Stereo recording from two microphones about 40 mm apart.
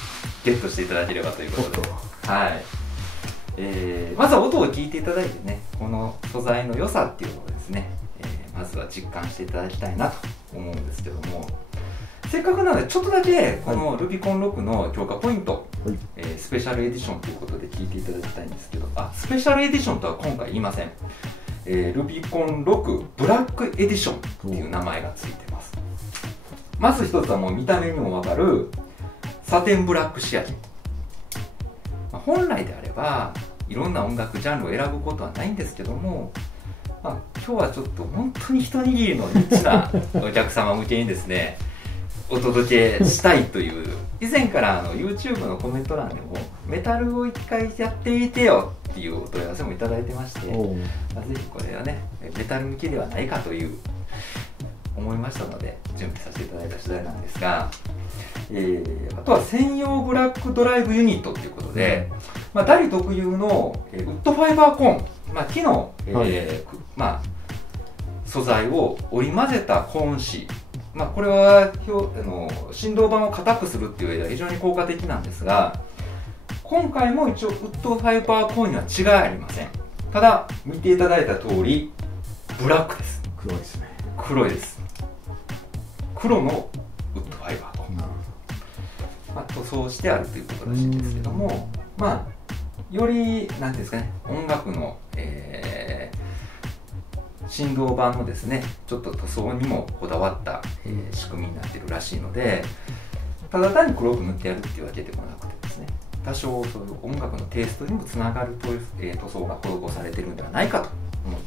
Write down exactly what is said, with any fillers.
ゲットしていただければということで、はい、えー、まずは音を聞いていただいてね、この素材の良さっていうのをですね、えー、まずは実感していただきたいなと思うんですけども、せっかくなのでちょっとだけこのルビコンろくの強化ポイント、はい、えー、スペシャルエディションということで聞いていただきたいんですけど、あ、スペシャルエディションとは今回言いません。えー、ルビコンろくブラックエディションっていう名前がついてます。まず一つはもう見た目にも分かるサテンブラック仕上げ。まあ、本来であればいろんな音楽ジャンルを選ぶことはないんですけども、まあ、今日はちょっと本当に一握りのニッチなお客様向けにですねお届けしたいという、以前からあの YouTube のコメント欄でもメタルを一回やってみてよっていうお問い合わせもいただいてまして、まあ、ぜひこれはねメタル向きではないかという思いましたので準備させていただいた次第なんですが、えー、あとは専用ブラックドライブユニットということで、まあ、ダリ特有の、えー、ウッドファイバーコーン、まあ、木の、えーはいまあ、素材を織り交ぜたコーン紙、まあ、これはあの振動板を硬くするっていう上では非常に効果的なんですが、今回も一応ウッドファイバーコーンには違いありません。ただ見ていただいた通りブラックです。黒いですね。黒いです。黒のウッドファイバーコーン、まあ、塗装してあるということらしいんですけども、まあより何ていうんですかね、音楽の、えー、振動板のですねちょっと塗装にもこだわった、えー、仕組みになっているらしいので、ただ単に黒く塗ってやるっていうわけでもなくてですね、多少そういう音楽のテイストにもつながるという、えー、塗装が施されているんではないかと思って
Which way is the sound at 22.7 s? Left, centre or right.
Left.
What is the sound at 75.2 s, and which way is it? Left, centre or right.
Speech, centre.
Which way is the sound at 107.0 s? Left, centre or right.
Left.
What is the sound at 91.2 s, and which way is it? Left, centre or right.
Music, centre.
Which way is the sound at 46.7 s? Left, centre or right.
Left.